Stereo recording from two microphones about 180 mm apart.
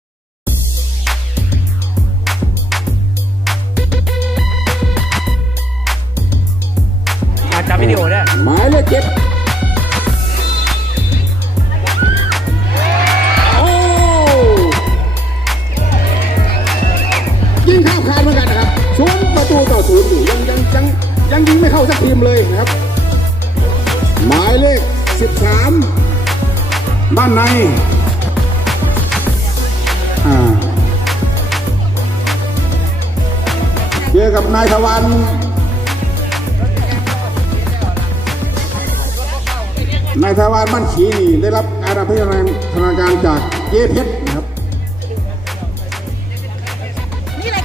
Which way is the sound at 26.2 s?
Centre (ahead or behind).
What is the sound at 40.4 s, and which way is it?
Music, centre (ahead or behind).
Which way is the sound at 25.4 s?
20° left (ahead or behind).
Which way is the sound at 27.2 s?
10° left (ahead or behind).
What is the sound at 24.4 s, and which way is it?
Music, 25° left (ahead or behind).